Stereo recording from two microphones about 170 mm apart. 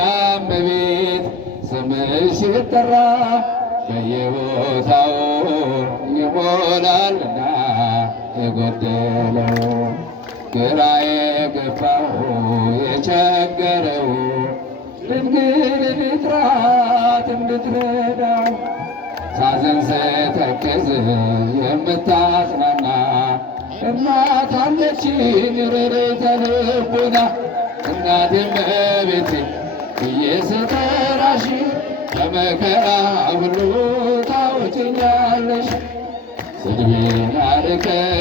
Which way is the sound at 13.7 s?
55° right (ahead or behind).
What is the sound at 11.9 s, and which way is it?
Speech, 55° right (ahead or behind).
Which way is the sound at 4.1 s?
60° right (ahead or behind).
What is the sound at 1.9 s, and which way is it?
Mantra, 55° right (ahead or behind).